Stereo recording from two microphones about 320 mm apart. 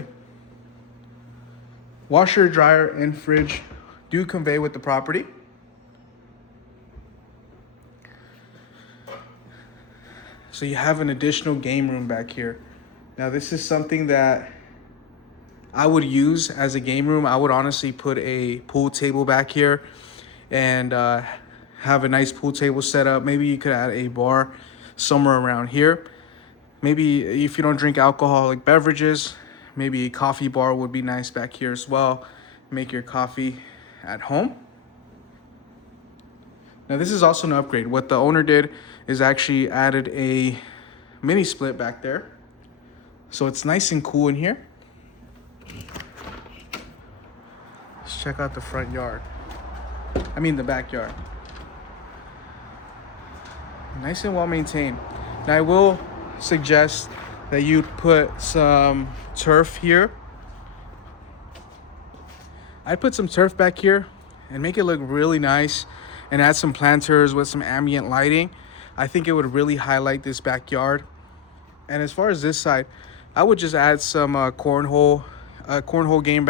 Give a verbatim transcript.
Washer, dryer, and fridge do convey with the property. So you have an additional game room back here. Now this is something that I would use as a game room. I would honestly put a pool table back here and uh, have a nice pool table set up. Maybe you could add a bar somewhere around here. Maybe if you don't drink alcoholic beverages, maybe a coffee bar would be nice back here as well. Make your coffee at home. Now this is also an upgrade. What the owner did is actually added a mini split back there. So it's nice and cool in here. Let's check out the front yard. I mean the backyard. Nice and well maintained. Now I will suggest that you put some turf here. I'd put some turf back here and make it look really nice and add some planters with some ambient lighting. I think it would really highlight this backyard. And as far as this side, I would just add some uh, cornhole, uh, cornhole game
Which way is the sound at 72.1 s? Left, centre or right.
Left.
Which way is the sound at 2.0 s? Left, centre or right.
Centre.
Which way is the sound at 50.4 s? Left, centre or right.
Centre.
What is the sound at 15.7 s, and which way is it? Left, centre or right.
Speech, left.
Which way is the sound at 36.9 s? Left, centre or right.
Left.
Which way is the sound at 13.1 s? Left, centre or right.
Left.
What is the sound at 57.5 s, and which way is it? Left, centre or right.
Speech, left.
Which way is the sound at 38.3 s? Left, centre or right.
Centre.